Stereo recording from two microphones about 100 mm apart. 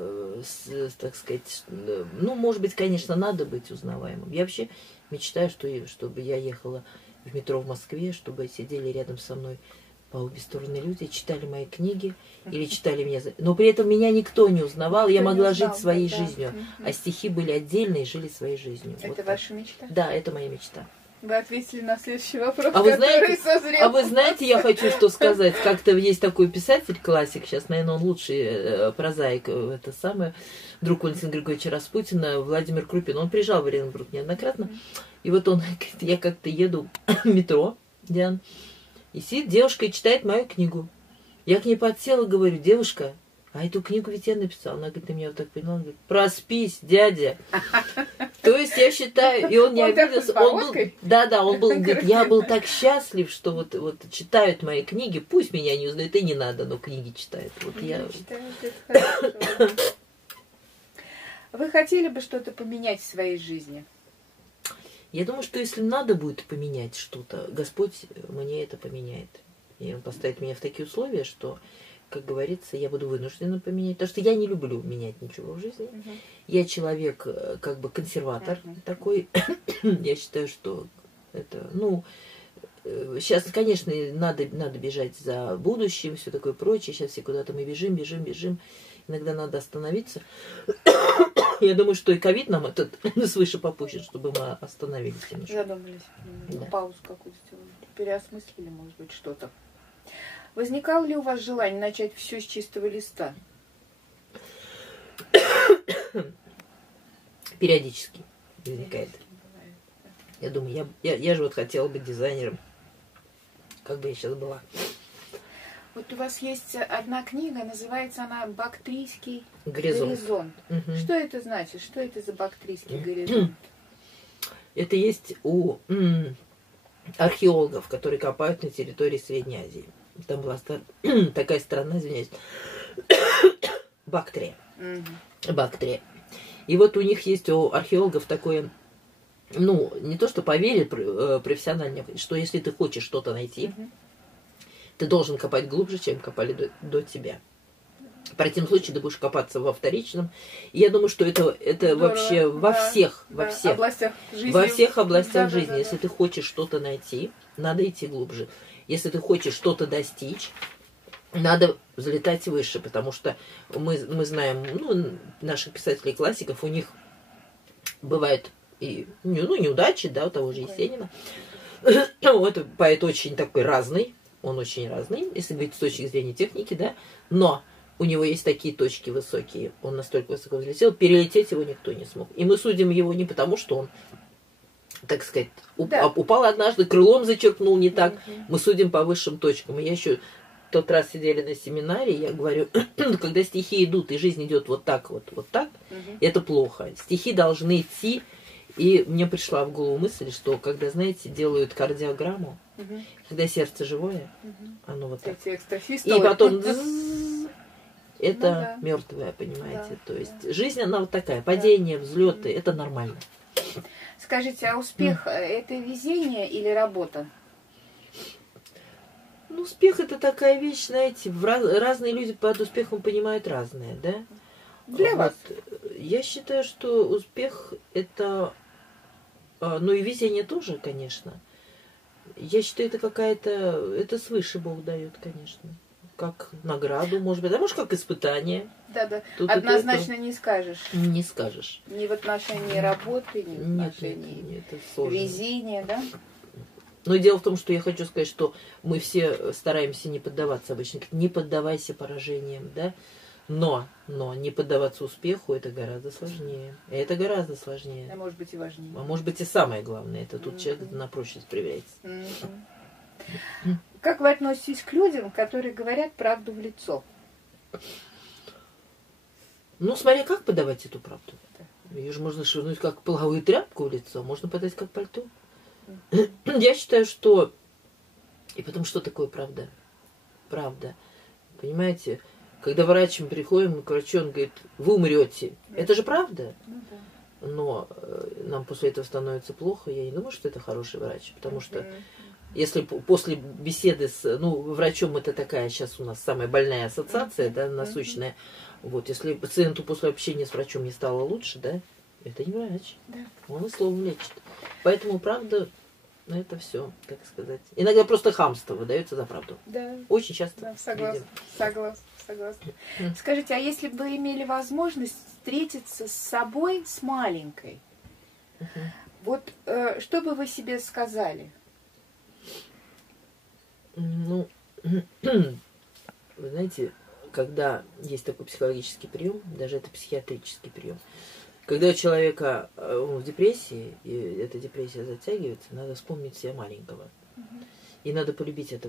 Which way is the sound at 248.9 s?
5° right (ahead or behind).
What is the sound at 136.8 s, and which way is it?
Speech, 45° left (ahead or behind).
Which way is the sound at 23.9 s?
Centre (ahead or behind).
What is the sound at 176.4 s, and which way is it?
Speech, 45° left (ahead or behind).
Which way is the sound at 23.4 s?
25° right (ahead or behind).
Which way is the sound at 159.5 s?
35° left (ahead or behind).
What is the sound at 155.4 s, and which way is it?
Speech, 5° right (ahead or behind).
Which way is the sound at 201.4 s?
Centre (ahead or behind).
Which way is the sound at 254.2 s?
Centre (ahead or behind).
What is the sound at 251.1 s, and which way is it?
Speech, 5° right (ahead or behind).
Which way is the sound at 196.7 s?
5° right (ahead or behind).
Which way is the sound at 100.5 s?
25° right (ahead or behind).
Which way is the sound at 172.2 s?
5° right (ahead or behind).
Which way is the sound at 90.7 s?
Centre (ahead or behind).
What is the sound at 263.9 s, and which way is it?
Speech, 25° right (ahead or behind).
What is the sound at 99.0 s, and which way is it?
Speech, 30° right (ahead or behind).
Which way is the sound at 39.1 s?
Centre (ahead or behind).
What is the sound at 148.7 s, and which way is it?
Speech, centre (ahead or behind).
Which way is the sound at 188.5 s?
5° right (ahead or behind).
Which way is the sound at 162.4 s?
5° right (ahead or behind).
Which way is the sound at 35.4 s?
Centre (ahead or behind).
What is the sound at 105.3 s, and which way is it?
Cough, centre (ahead or behind).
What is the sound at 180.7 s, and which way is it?
Speech, 5° right (ahead or behind).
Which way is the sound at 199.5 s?
5° left (ahead or behind).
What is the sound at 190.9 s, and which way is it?
Speech, 5° left (ahead or behind).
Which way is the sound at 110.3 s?
35° left (ahead or behind).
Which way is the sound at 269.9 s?
Centre (ahead or behind).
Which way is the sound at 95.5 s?
20° right (ahead or behind).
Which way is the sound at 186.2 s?
Centre (ahead or behind).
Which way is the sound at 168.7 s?
5° right (ahead or behind).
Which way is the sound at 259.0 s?
Centre (ahead or behind).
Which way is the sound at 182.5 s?
Centre (ahead or behind).